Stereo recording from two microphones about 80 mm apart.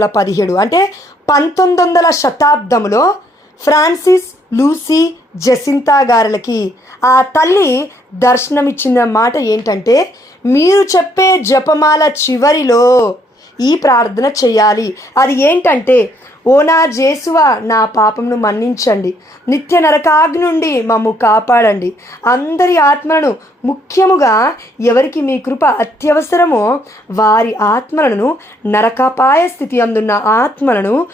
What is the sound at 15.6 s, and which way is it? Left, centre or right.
A woman's voice, left.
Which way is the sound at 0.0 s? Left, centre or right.
Left.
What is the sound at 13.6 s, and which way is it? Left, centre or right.
Speech, left.